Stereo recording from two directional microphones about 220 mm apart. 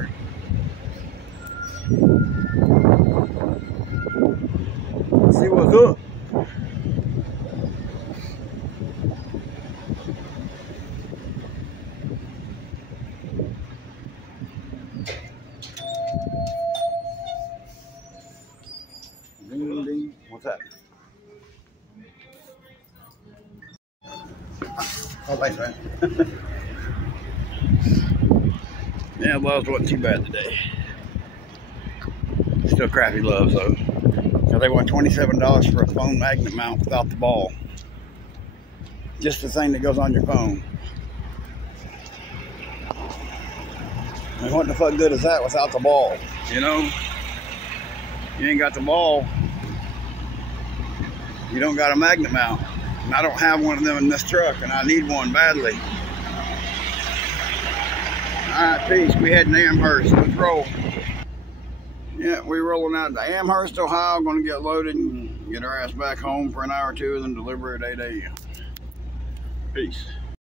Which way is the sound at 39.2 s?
25° left (ahead or behind).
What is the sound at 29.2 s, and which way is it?
Speech, 10° left (ahead or behind).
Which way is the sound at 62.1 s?
10° right (ahead or behind).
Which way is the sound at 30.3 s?
25° left (ahead or behind).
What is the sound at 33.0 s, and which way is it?
Speech, 15° left (ahead or behind).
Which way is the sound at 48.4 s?
10° left (ahead or behind).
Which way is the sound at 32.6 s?
15° left (ahead or behind).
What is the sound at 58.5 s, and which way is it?
Speech, 20° left (ahead or behind).